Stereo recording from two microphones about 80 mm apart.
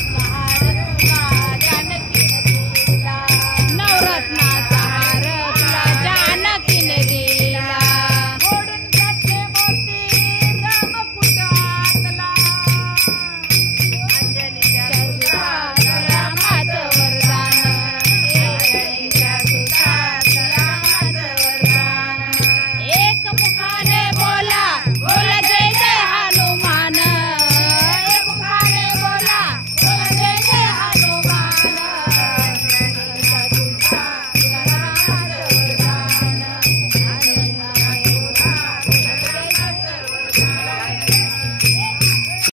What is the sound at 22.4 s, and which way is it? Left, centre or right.
Music, centre.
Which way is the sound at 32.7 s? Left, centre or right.
Left.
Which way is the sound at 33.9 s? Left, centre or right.
Left.